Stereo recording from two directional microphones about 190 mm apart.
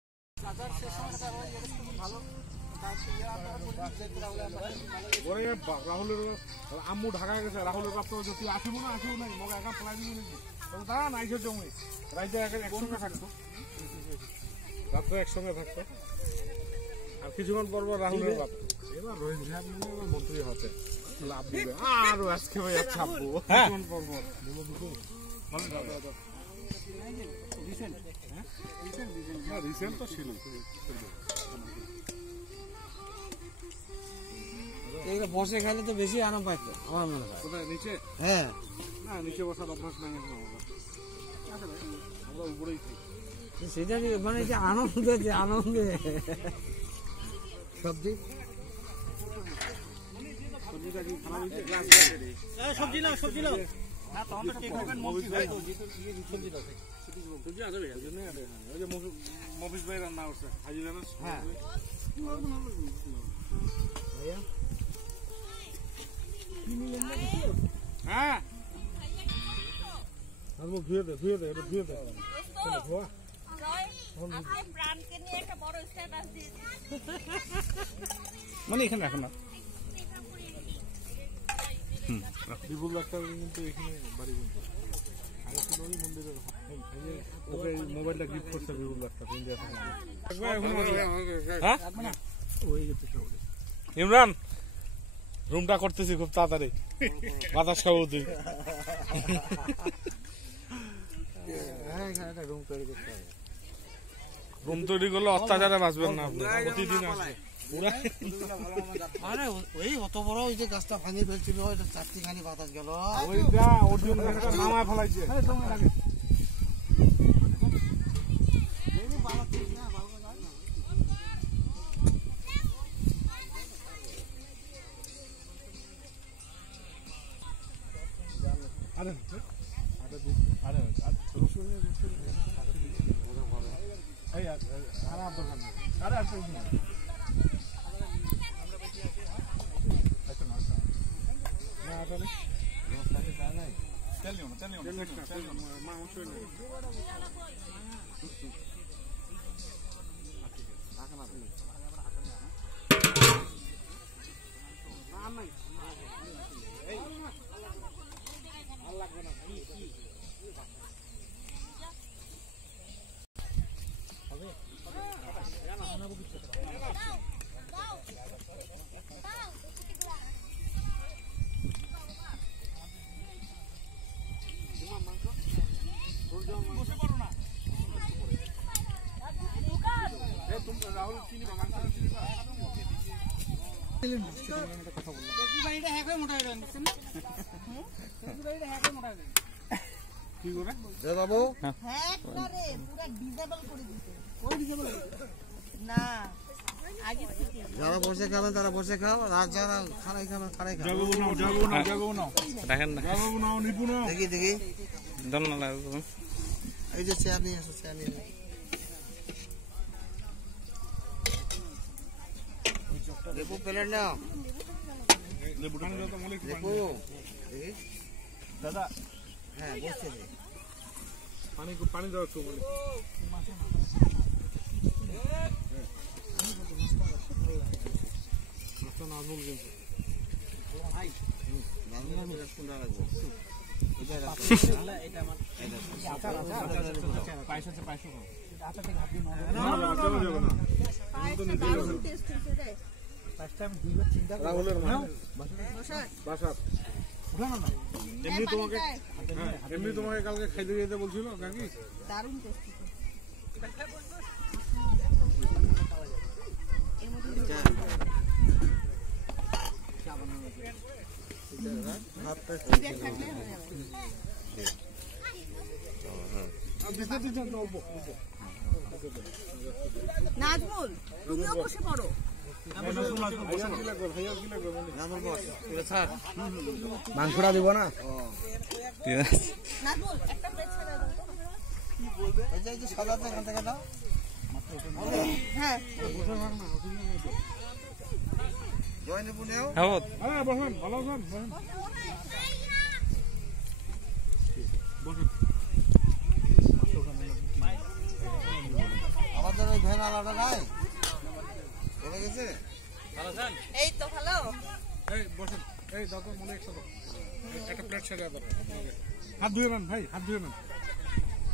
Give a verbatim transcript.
রাহুলের আম্মু ঢাকায় গেছে, রাহুলের বাপ তুই আসিব না আসিব নাই মোক একা পলাই দিব নাকি দাঁড়া নাইছে জমি রাইতে একসঙ্গে থাকতো রাত্রে একসঙ্গে থাকতো আর কিছুক্ষণ পর পর রাহুলের বাপ এবার রোহিত সাহেব মন্ত্রী হতে লাভ দিবে আরো আজকে ভাই ছাপবো কিছুক্ষণ পর পর রিসেন্ট তো ছিল বসে খেলে তো বেশি আরাম পাইতো আমার মনে হয়। কোথায় নিচে? হ্যাঁ না নিচে বসার অভ্যাস নাই আমরা উপরেই খাই সেটা মানে যে আনন্দ যে আনন্দে সবজি সবজিটা কি খারাপ হয়েছে? সবজি নাও সবজি নাও হ্যাঁ তখন তো ঠিক হবে মফিজ ভাই সবজি দাও সবজি আছে ভাই জন্য ওই যে মফিজ ভাই রান্না করছে হাজি জানাস হ্যাঁ ভাইয়া হ্যাঁ আমি ধুয়ে দে ধুয়ে দে এটা ধুয়ে দে ধোয়া আই প্রাণকে নিয়ে একটা বড় স্ট্যাটাস দিয়েছি মানে এখানে রাখো না হুম বিপুল ডাক্তার কিন্তু এখানে বাড়ি কিন্তু আগে তো ওই মন্দিরে ওকে মোবাইলটা গিফট করছে বিপুল ডাক্তার ইন্ডিয়া থেকে হ্যাঁ ওই গেছে ইমরান রুমটা করতেছি খুব তাড়াতাড়ি বাতাস খাবো তুই রুম তৈরি করলে অত্যাচারে বাঁচবেন না আপনি প্রতিদিন আসবে আরে ওই অত বড় ওই যে গাছটা ভাঙে ফেলছিল ওইটা চারটিখানি বাতাস গেল ওইটা ওর জন্য নামায় ফেলাইছে আরে আরে রসুন রসুন এই আর আর দোকান আরে আর তুই না আচ্ছা না না তাহলে রোস্টাতে দা নাই চল নিও চল নিও চল মা হচ্ছে না আচ্ছা না না না এই লাগবে না কি কি যারা বসে খাবেন তারা বসে খাও, আর যারা খাড়াই খাবেন খাড়াই খাও। দেখেন না, দেখি দেখি এই যে চেয়ার নিয়ে আসো, চেয়ার নিয়ে লেবু প্লেট নাও, লেবু দাদা। হ্যাঁ বসছে, পানি পানি দাও একটু বলে। এমনি তোমাকে এমনি তোমাকে কালকে খাইতে যেতে বলছিল কাকি। দারুণ টেস্টি। নাজমুল তুমিও বসে পড়ো। মাংসটা দিব না, আমাদের ওই ভেঙা আলাদা নাই চলে গেছে। এই তো ভালো। এই বসেন, এই দাও তো মনে একসাথে একটা প্লেট ছেড়ে দাও। হাত ধুয়ে নেন ভাই, হাত ধুয়ে নেন।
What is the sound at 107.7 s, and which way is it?
Speech, 55° right (ahead or behind).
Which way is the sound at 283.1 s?
10° left (ahead or behind).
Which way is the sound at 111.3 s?
35° right (ahead or behind).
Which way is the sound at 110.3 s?
50° right (ahead or behind).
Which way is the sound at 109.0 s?
25° right (ahead or behind).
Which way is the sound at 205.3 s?
20° right (ahead or behind).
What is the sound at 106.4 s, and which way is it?
Speech, 50° right (ahead or behind).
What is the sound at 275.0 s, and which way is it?
Speech, 20° right (ahead or behind).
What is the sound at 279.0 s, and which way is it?
Speech, 25° right (ahead or behind).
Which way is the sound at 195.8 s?
10° left (ahead or behind).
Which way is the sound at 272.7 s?
20° right (ahead or behind).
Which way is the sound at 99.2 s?
45° right (ahead or behind).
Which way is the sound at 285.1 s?
15° left (ahead or behind).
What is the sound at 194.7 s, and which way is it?
Speech, 55° left (ahead or behind).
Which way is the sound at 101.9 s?
10° right (ahead or behind).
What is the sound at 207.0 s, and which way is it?
Speech, 90° right.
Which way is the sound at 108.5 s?
40° right (ahead or behind).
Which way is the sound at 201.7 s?
5° left (ahead or behind).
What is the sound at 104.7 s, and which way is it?
Speech, 25° right (ahead or behind).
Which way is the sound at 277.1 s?
70° right (ahead or behind).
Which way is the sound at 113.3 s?
Centre (ahead or behind).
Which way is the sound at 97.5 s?
35° right (ahead or behind).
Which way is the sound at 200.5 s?
40° left (ahead or behind).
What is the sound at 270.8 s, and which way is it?
Speech, 5° right (ahead or behind).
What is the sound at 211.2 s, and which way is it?
Insect, 60° right (ahead or behind).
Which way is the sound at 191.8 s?
20° left (ahead or behind).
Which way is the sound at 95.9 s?
25° right (ahead or behind).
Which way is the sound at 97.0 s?
50° right (ahead or behind).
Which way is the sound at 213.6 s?
35° right (ahead or behind).